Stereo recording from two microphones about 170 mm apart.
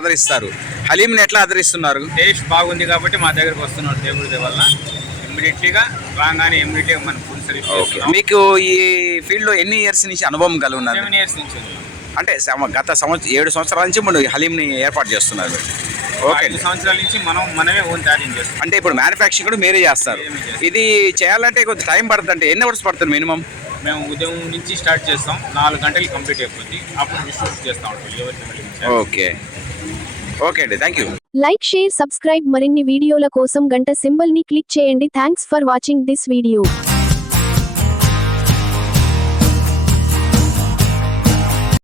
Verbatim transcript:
ఆదరిస్తారు. హలీంని ఎట్లా ఆదరిస్తున్నారు? టేస్ట్ బాగుంది కాబట్టి మా దగ్గరకు వస్తున్నారు దేవుడి వల్ల. ఇమ్మీడియట్లీగా రాగానే ఇమ్మీడియట్గా మనం ఫుడ్ సర్వీస్. ఓకే, మీకు ఈ ఫీల్డ్లో ఎన్ని ఇయర్స్ నుంచి అనుభవం కలిగి ఉన్నారు? సెవెన్ ఇయర్స్ నుంచి. అంటే గత సంవత్సరం ఏడు సంవత్సరాల నుంచి మనం హలీంని ఏర్పాటు చేస్తున్నారు. ఓకే, ఐదు సంవత్సరాల నుంచి మనం మనమే ఓన్ తయారు చేస్తాం. అంటే ఇప్పుడు మ్యానుఫ్యాక్చరింగ్ కూడా మీరే చేస్తారు. ఇది చేయాలంటే కొంచెం టైం పడుతుంది. అంటే ఎన్ని అవర్స్ పడుతుంది మినిమం? మేము ఉదయం నుంచి స్టార్ట్ చేస్తాం, నాలుగు గంటలకి కంప్లీట్ అయిపోతుంది. అప్పుడు డిస్ట్రిబ్యూట్ చేస్తాం ఎవరికి. ఓకే ఓకే అండి, thank you. Like, share, subscribe. మరిన్ని వీడియోల కోసం గంట సింబల్ ని క్లిక్ చేయండి. Thanks for watching this video.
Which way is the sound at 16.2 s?
20° right (ahead or behind).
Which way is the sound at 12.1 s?
25° right (ahead or behind).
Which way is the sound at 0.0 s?
25° right (ahead or behind).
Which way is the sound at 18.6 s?
25° right (ahead or behind).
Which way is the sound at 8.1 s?
30° right (ahead or behind).